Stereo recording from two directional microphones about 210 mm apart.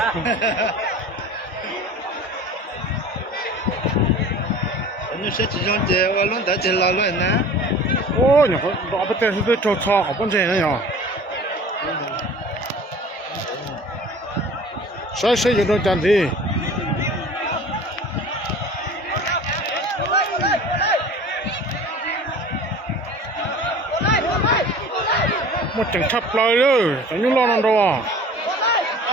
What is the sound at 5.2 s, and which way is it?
A man's voice, 45° left (ahead or behind).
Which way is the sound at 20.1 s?
55° left (ahead or behind).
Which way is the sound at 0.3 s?
60° left (ahead or behind).